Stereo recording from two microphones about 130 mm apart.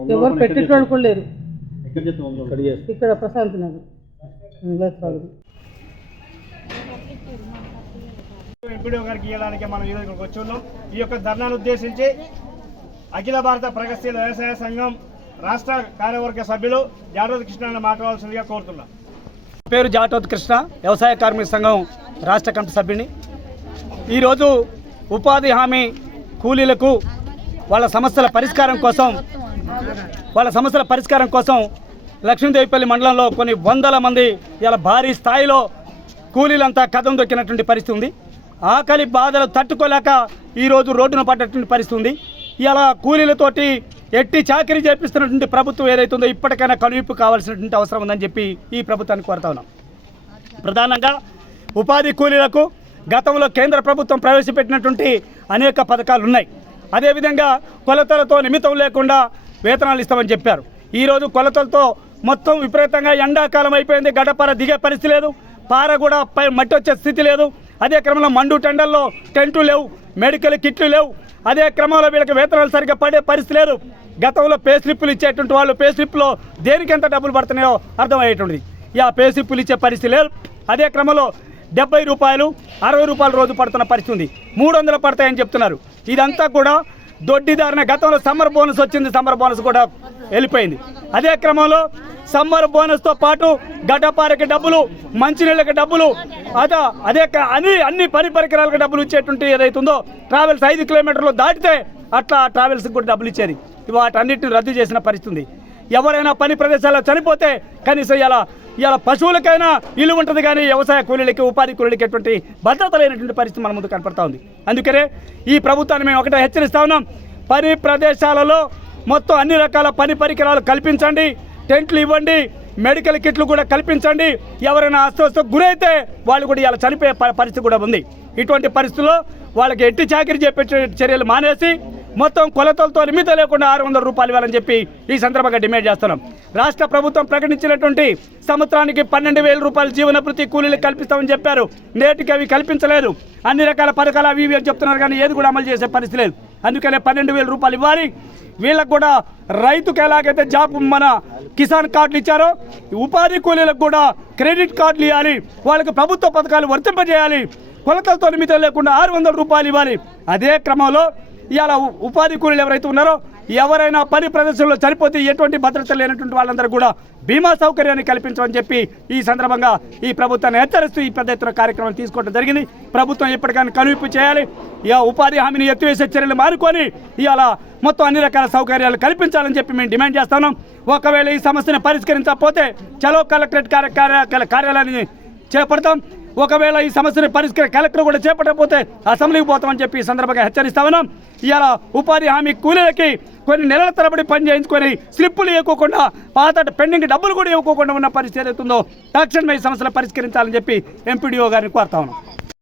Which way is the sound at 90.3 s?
10° right (ahead or behind).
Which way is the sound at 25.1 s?
5° right (ahead or behind).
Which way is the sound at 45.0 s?
15° right (ahead or behind).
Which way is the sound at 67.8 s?
10° right (ahead or behind).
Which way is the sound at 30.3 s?
10° right (ahead or behind).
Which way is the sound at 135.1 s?
10° right (ahead or behind).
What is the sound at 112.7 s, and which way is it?
A man's voice, 15° right (ahead or behind).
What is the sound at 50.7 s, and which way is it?
A man's voice, 15° right (ahead or behind).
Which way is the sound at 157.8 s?
15° right (ahead or behind).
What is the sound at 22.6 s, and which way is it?
A man's voice, 10° right (ahead or behind).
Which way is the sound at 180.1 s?
15° right (ahead or behind).